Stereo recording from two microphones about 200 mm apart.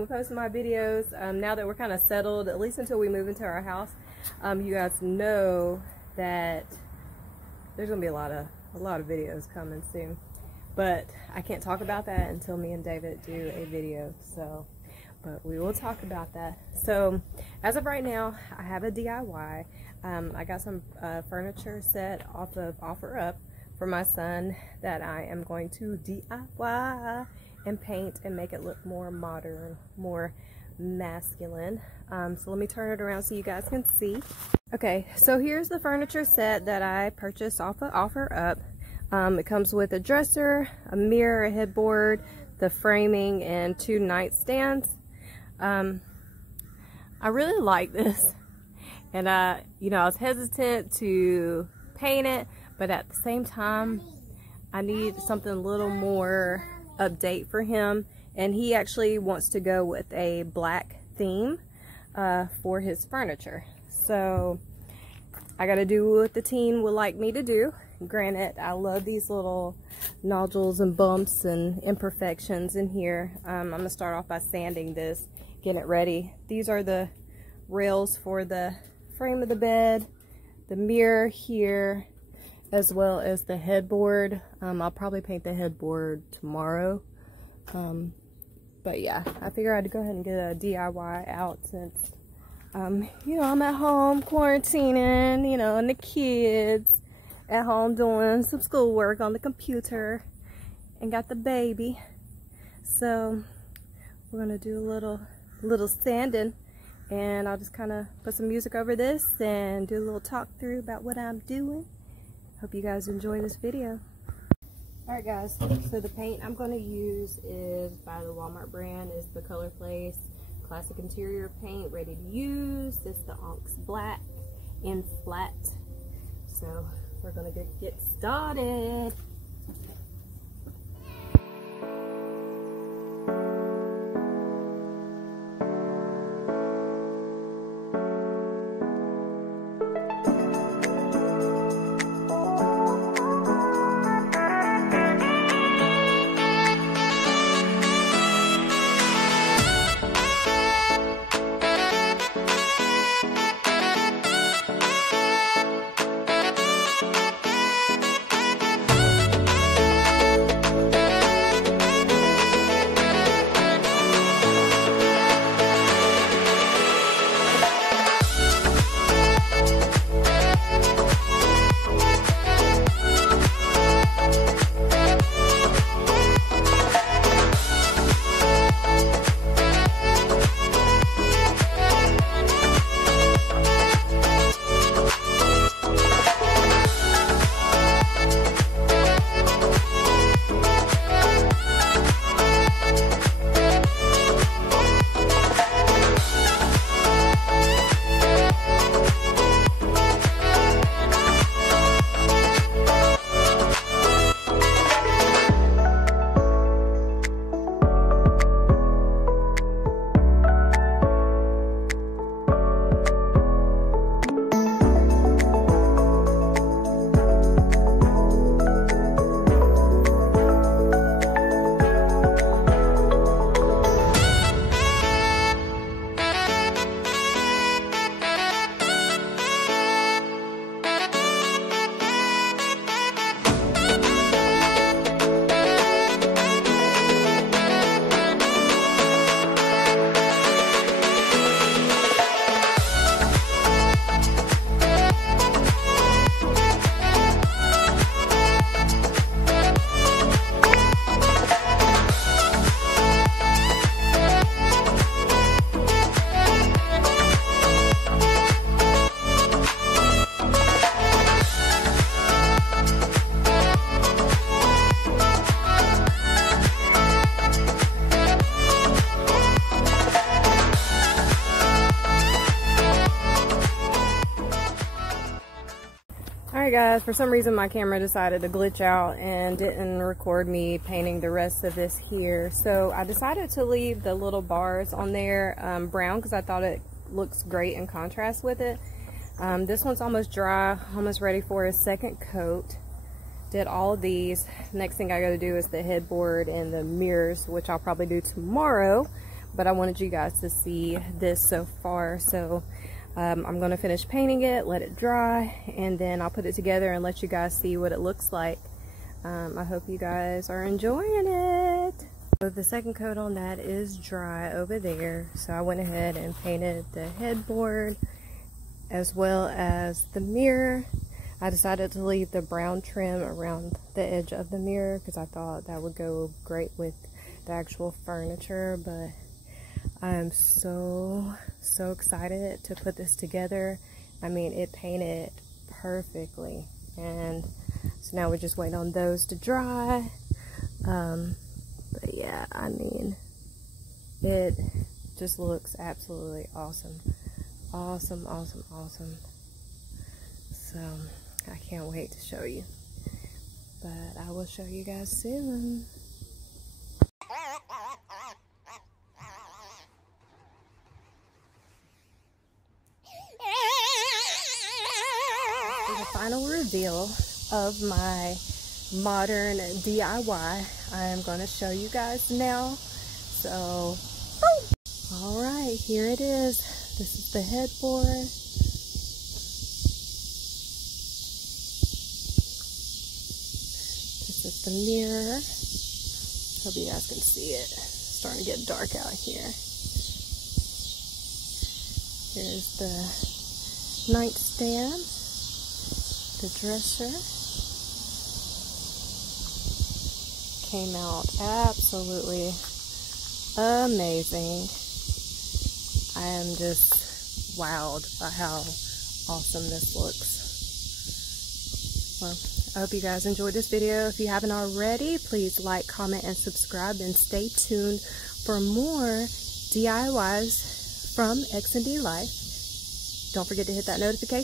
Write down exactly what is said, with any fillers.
Post my videos um, now that we're kind of settled, at least until we move into our house. Um, you guys know that there's gonna be a lot of a lot of videos coming soon, but I can't talk about that until me and David do a video. So, but we will talk about that. So, as of right now, I have a D I Y. Um, I got some uh, furniture set off of OfferUp for my son that I am going to D I Y and paint and make it look more modern, more masculine. Um, so let me turn it around so you guys can see. Okay, so here's the furniture set that I purchased off of OfferUp. Um, it comes with a dresser, a mirror, a headboard, the framing, and two nightstands. Um, I really like this, and uh, you know, I was hesitant to paint it, but at the same time, I need something a little more update for him, and he actually wants to go with a black theme uh, for his furniture. So I gotta do what the teen would like me to do. Granted, I love these little nodules and bumps and imperfections in here. Um, I'm gonna start off by sanding this, getting it ready. These are the rails for the frame of the bed, the mirror here, as well as the headboard. Um, I'll probably paint the headboard tomorrow. Um, but yeah, I figure I'd go ahead and get a D I Y out since, um, you know, I'm at home quarantining, you know, and the kids at home doing some schoolwork on the computer and got the baby. So we're gonna do a little, little sanding, and I'll just kind of put some music over this and do a little talk through about what I'm doing. Hope you guys enjoy this video. Alright guys, so the paint I'm going to use is by the Walmart brand, is the Color Place Classic Interior Paint, ready to use. It's the Onyx Black in flat. So we're going to get, get started. Alright guys, for some reason my camera decided to glitch out and didn't record me painting the rest of this here. So I decided to leave the little bars on there um, brown because I thought it looks great in contrast with it. Um, this one's almost dry, almost ready for a second coat. Did all of these. Next thing I got to do is the headboard and the mirrors, which I'll probably do tomorrow. But I wanted you guys to see this so far. So Um, I'm going to finish painting it, let it dry, and then I'll put it together and let you guys see what it looks like. Um, I hope you guys are enjoying it. So the second coat on that is dry over there. So I went ahead and painted the headboard as well as the mirror. I decided to leave the brown trim around the edge of the mirror because I thought that would go great with the actual furniture, but I'm so, so excited to put this together. I mean, it painted perfectly. And so now we're just waiting on those to dry. Um, but yeah, I mean, it just looks absolutely awesome. Awesome, awesome, awesome. So I can't wait to show you. But I will show you guys soon. The final reveal of my modern D I Y. I am going to show you guys now. So, all right, here it is. This is the headboard. This is the mirror. Hope you guys can see it. It's starting to get dark out here. Here's the nightstand. The dresser came out absolutely amazing. I am just wowed by how awesome this looks. Well, I hope you guys enjoyed this video. If you haven't already, please like, comment, and subscribe, and stay tuned for more D I Ys from X and D Life. Don't forget to hit that notification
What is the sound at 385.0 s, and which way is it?
Speech, 5° left (ahead or behind).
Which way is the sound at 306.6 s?
5° left (ahead or behind).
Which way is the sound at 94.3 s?
Centre (ahead or behind).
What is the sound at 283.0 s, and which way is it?
Speech, 15° left (ahead or behind).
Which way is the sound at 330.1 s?
Centre (ahead or behind).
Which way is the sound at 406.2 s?
5° left (ahead or behind).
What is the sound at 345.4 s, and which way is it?
Speech, 5° left (ahead or behind).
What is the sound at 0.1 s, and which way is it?
Speech, centre (ahead or behind).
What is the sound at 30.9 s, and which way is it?
A woman's voice, centre (ahead or behind).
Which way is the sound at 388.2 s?
5° left (ahead or behind).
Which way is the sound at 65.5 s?
Centre (ahead or behind).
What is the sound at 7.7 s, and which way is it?
Speech, centre (ahead or behind).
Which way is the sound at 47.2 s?
Centre (ahead or behind).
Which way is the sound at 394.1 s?
10° left (ahead or behind).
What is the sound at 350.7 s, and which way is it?
Speech, centre (ahead or behind).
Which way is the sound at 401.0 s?
Centre (ahead or behind).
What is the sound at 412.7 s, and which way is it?
Speech, 5° left (ahead or behind).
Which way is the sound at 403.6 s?
5° left (ahead or behind).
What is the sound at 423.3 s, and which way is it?
Speech, 5° left (ahead or behind).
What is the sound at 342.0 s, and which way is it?
Speech, 15° left (ahead or behind).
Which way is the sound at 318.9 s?
Centre (ahead or behind).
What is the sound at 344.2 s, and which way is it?
Speech, 15° left (ahead or behind).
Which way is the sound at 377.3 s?
5° left (ahead or behind).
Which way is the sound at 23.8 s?
Centre (ahead or behind).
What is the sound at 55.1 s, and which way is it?
A woman's voice, centre (ahead or behind).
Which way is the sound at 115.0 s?
15° right (ahead or behind).